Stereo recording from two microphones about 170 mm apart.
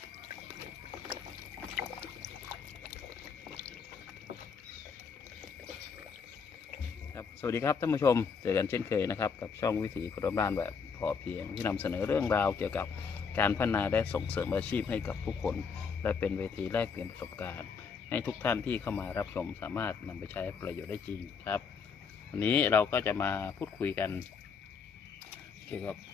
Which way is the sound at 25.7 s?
10° left (ahead or behind).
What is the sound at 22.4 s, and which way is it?
Speech, 10° left (ahead or behind).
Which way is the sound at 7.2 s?
15° left (ahead or behind).